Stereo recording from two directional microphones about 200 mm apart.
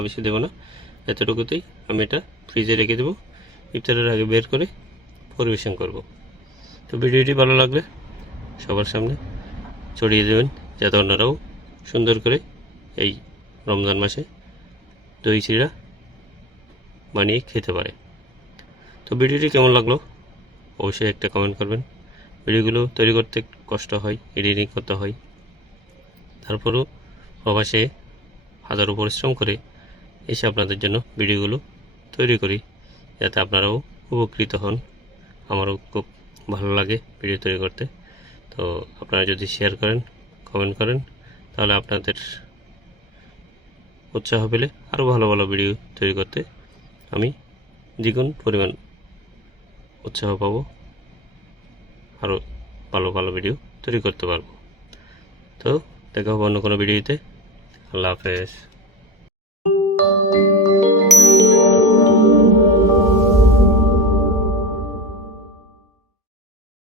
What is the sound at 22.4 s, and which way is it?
Speech, 15° right (ahead or behind).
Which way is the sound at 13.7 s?
20° right (ahead or behind).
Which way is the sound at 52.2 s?
20° right (ahead or behind).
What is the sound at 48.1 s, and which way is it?
Speech, 20° right (ahead or behind).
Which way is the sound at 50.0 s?
20° right (ahead or behind).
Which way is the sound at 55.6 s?
20° right (ahead or behind).